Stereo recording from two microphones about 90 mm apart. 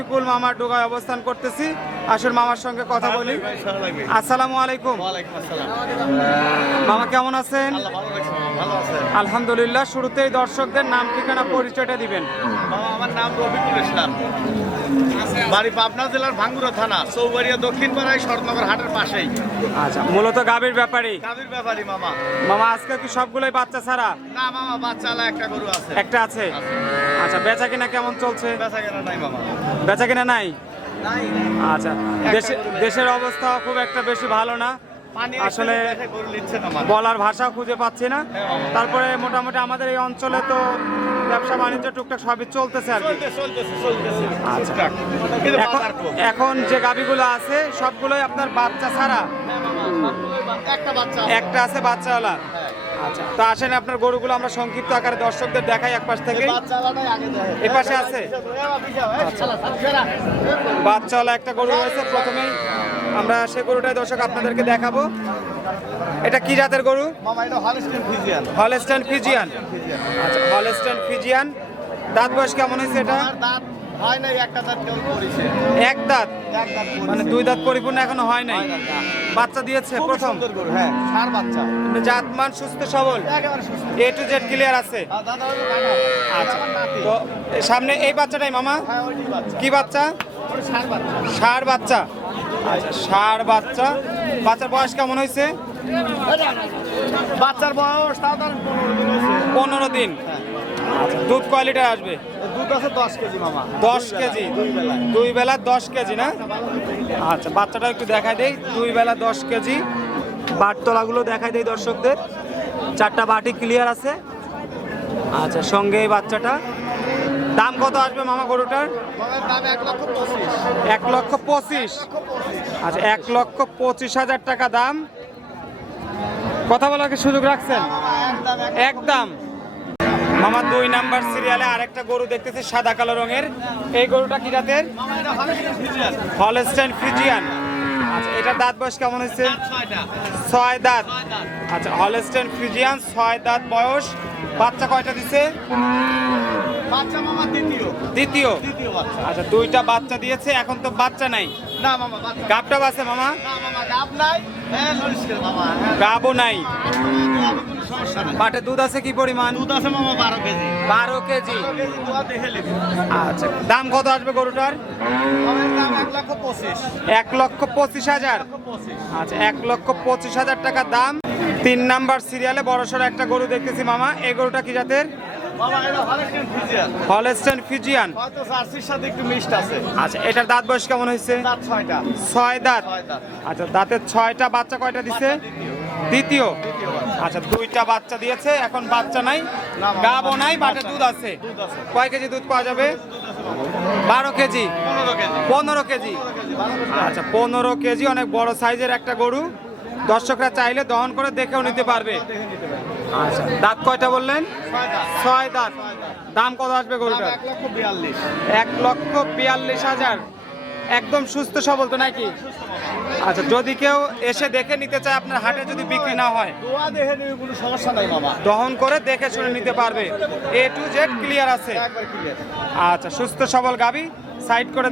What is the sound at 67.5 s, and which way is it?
Speech, 45° right (ahead or behind).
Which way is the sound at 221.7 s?
35° left (ahead or behind).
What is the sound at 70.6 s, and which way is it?
A man's voice, 5° left (ahead or behind).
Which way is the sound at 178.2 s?
35° left (ahead or behind).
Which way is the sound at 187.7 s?
Centre (ahead or behind).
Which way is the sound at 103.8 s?
Centre (ahead or behind).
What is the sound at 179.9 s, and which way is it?
A man's voice, centre (ahead or behind).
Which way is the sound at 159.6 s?
15° right (ahead or behind).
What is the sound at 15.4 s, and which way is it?
A man's voice, 5° right (ahead or behind).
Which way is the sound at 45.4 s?
10° right (ahead or behind).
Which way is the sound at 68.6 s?
Centre (ahead or behind).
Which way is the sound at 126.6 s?
15° right (ahead or behind).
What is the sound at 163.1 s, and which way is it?
A man's voice, 5° right (ahead or behind).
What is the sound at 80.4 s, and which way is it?
Cattle, 40° right (ahead or behind).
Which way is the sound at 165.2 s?
25° right (ahead or behind).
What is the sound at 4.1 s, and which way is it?
A man's voice, centre (ahead or behind).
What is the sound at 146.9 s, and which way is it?
Speech, 35° left (ahead or behind).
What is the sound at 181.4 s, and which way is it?
Speech, 30° left (ahead or behind).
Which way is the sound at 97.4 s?
20° left (ahead or behind).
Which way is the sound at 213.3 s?
5° left (ahead or behind).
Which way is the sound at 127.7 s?
30° right (ahead or behind).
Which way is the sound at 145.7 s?
15° right (ahead or behind).